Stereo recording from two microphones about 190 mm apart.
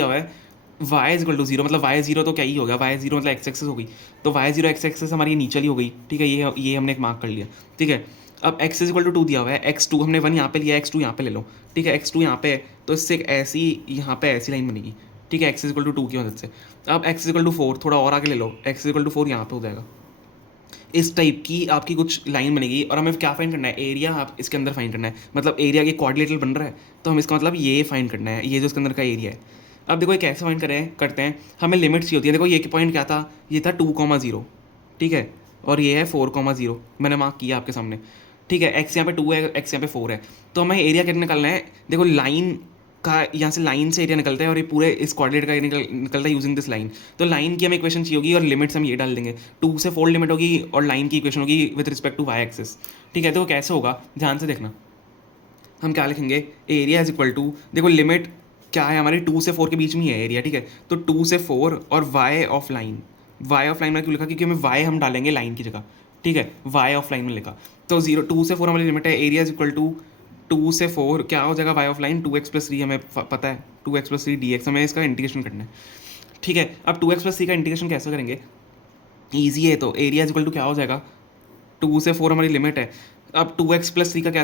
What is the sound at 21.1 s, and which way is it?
Speech, 55° left (ahead or behind).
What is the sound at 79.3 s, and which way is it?
Speech, 60° left (ahead or behind).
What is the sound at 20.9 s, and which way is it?
Speech, 50° left (ahead or behind).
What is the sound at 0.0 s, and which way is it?
Speech, 50° left (ahead or behind).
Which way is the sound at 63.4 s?
60° left (ahead or behind).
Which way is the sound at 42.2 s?
55° left (ahead or behind).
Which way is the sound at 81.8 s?
55° left (ahead or behind).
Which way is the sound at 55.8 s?
55° left (ahead or behind).